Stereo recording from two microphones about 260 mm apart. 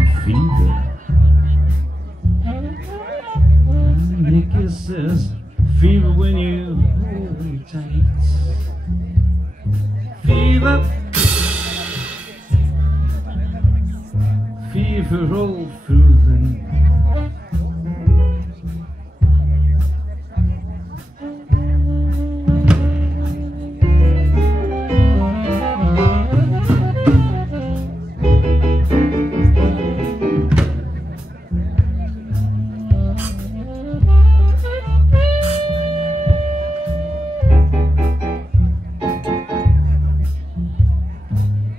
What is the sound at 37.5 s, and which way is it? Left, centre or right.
Music, right.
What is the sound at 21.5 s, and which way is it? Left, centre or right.
Music, right.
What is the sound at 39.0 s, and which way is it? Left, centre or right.
Music, centre.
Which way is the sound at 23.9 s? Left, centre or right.
Right.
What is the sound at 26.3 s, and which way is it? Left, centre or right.
Music, centre.